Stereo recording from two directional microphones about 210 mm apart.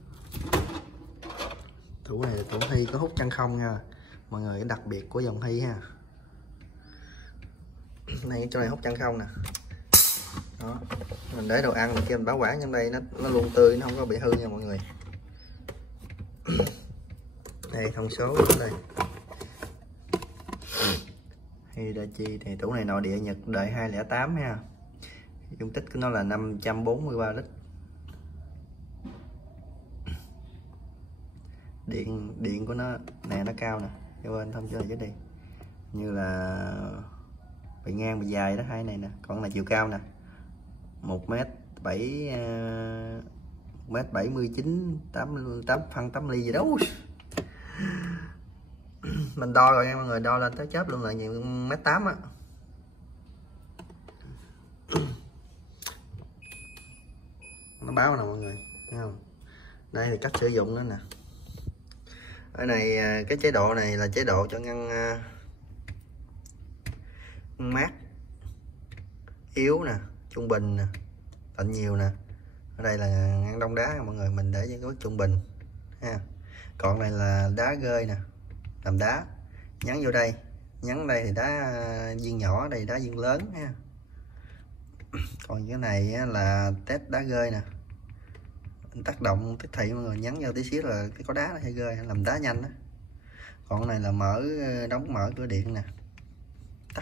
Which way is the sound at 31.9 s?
15° left (ahead or behind).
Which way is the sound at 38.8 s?
10° left (ahead or behind).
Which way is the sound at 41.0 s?
10° left (ahead or behind).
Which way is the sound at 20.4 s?
10° left (ahead or behind).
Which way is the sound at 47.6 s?
10° left (ahead or behind).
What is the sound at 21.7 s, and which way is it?
Speech, 10° left (ahead or behind).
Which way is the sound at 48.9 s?
10° left (ahead or behind).